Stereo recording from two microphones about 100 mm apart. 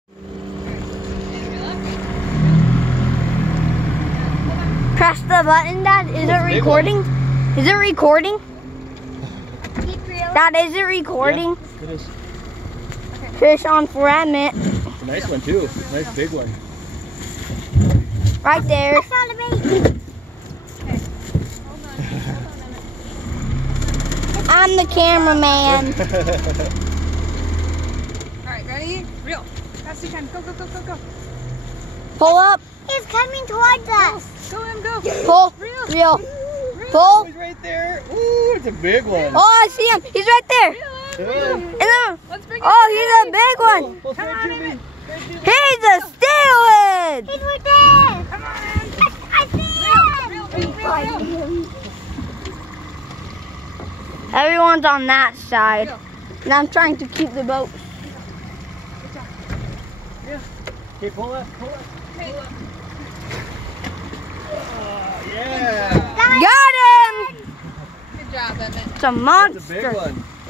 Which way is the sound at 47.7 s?
75° left (ahead or behind).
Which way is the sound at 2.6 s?
15° left (ahead or behind).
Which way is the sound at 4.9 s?
20° left (ahead or behind).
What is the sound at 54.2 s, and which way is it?
Speech, 15° right (ahead or behind).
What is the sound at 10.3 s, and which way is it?
Speech, 20° left (ahead or behind).